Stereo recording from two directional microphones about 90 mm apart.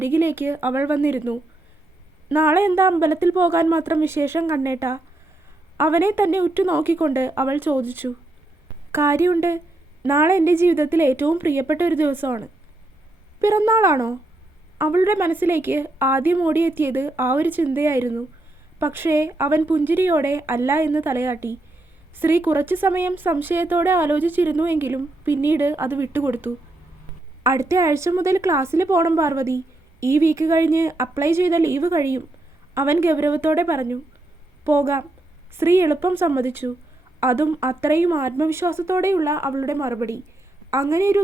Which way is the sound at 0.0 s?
25° right (ahead or behind).